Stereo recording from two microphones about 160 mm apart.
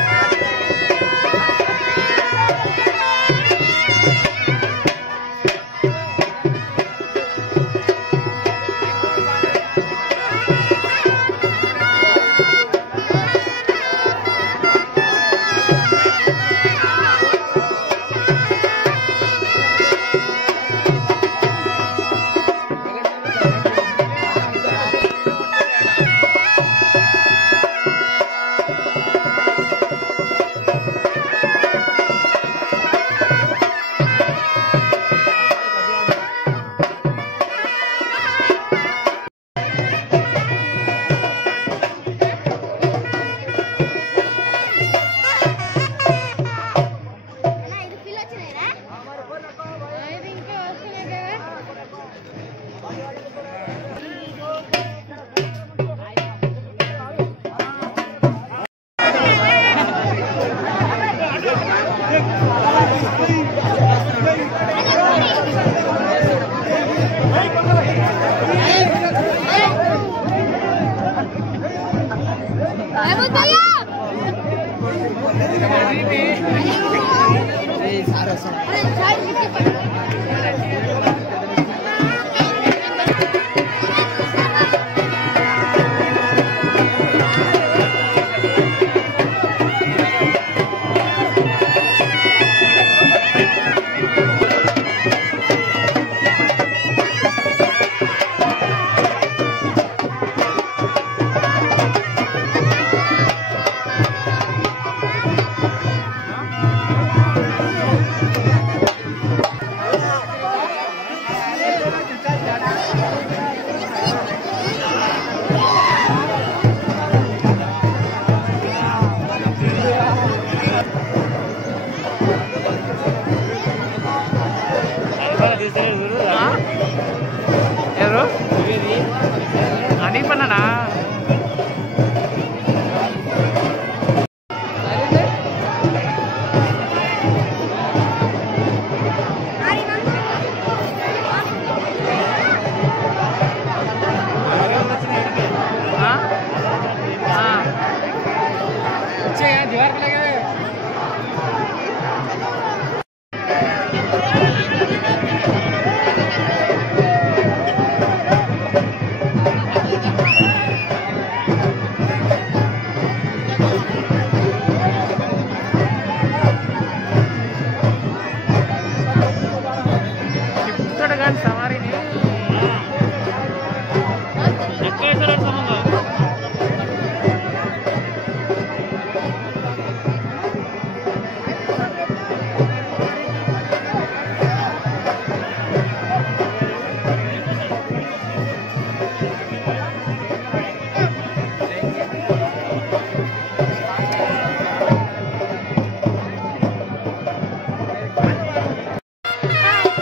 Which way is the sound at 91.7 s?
55° right (ahead or behind).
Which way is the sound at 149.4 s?
45° right (ahead or behind).